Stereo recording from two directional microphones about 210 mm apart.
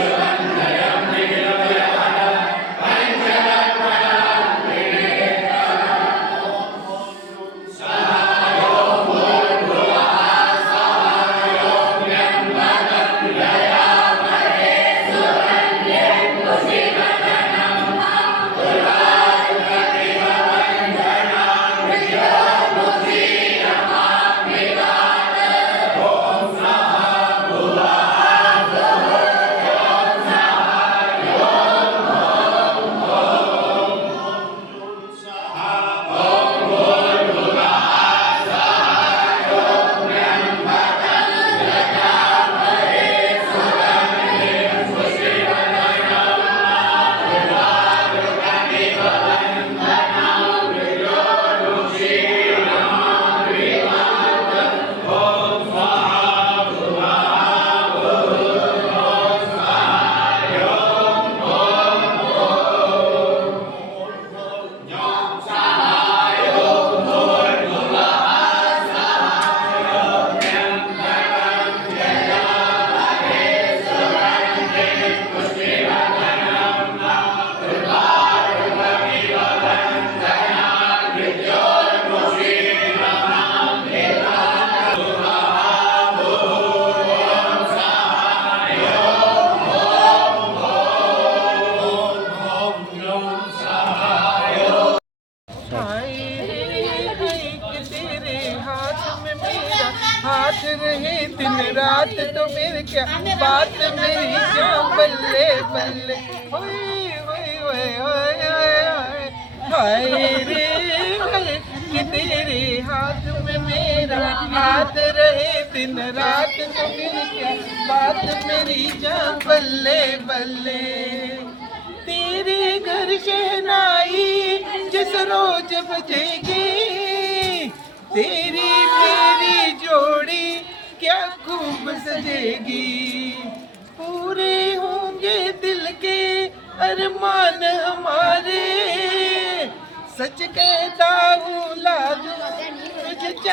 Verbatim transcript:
हाथ रहे दिन रात तो मेरे क्या बात मेरी क्या बल्ले बल्ले होए होए होए होए हाय रे हाय कि तेरे हाथ में मेरा हाथ रहे दिन रात तो मेरी क्या बात मेरी क्या बल्ले बल्ले तेरे घर शहनाई जिस रोज बजेगी तेरी मेरी जोड़ी क्या खूब सजेगी पूरे होंगे दिल के अरमान हमारे सच कहता हूँ लाज तुझे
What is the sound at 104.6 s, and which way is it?
Speech, centre (ahead or behind).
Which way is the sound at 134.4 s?
10° left (ahead or behind).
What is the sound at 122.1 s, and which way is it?
Music, 30° left (ahead or behind).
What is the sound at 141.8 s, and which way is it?
Speech, 10° left (ahead or behind).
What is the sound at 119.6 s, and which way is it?
Music, 15° left (ahead or behind).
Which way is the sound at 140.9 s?
10° left (ahead or behind).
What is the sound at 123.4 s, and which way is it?
Female singing, 10° left (ahead or behind).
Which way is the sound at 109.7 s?
5° left (ahead or behind).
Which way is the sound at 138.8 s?
Centre (ahead or behind).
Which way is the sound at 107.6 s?
10° left (ahead or behind).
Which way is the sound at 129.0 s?
30° left (ahead or behind).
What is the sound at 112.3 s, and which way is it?
Music, 30° left (ahead or behind).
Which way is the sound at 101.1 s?
5° left (ahead or behind).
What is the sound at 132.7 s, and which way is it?
Music, 30° left (ahead or behind).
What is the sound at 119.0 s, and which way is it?
Singing, 15° left (ahead or behind).